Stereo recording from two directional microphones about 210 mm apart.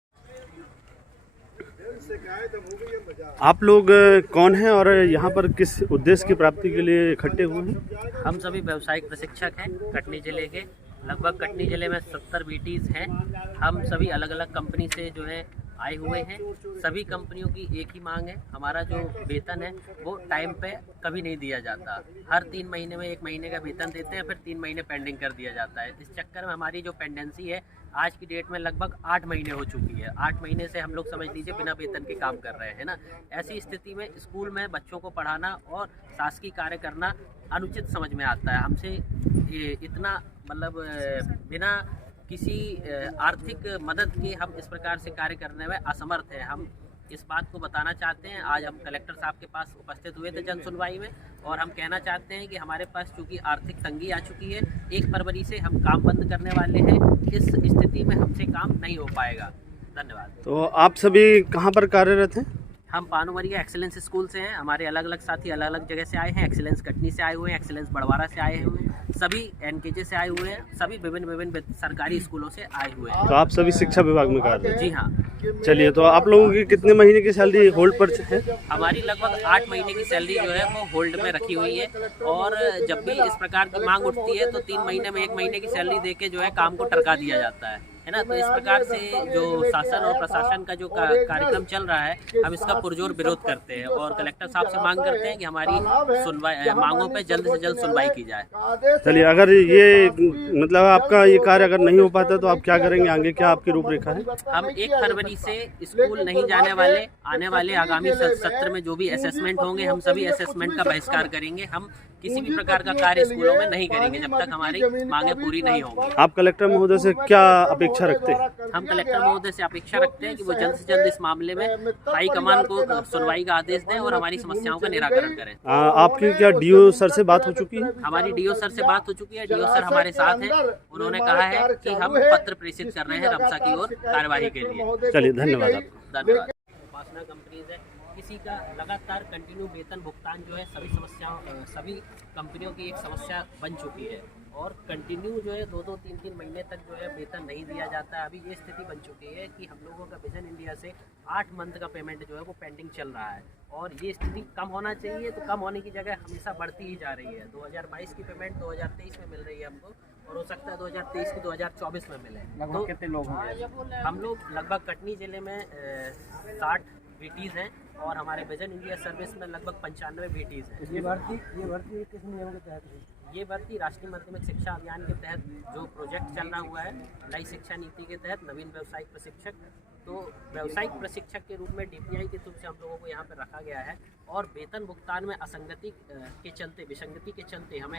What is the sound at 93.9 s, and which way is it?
Speech, 30° right (ahead or behind).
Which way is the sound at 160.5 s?
15° left (ahead or behind).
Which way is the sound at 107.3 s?
5° left (ahead or behind).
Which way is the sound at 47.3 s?
5° left (ahead or behind).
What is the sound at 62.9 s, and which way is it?
Speech, 10° left (ahead or behind).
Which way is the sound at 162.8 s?
40° left (ahead or behind).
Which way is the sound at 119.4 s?
5° left (ahead or behind).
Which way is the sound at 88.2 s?
30° right (ahead or behind).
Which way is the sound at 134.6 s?
45° right (ahead or behind).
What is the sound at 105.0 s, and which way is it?
Speech, centre (ahead or behind).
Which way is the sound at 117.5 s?
Centre (ahead or behind).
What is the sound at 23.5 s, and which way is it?
Speech, 5° left (ahead or behind).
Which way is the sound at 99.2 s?
5° left (ahead or behind).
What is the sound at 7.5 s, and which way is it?
Speech, 35° right (ahead or behind).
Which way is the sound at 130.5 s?
40° right (ahead or behind).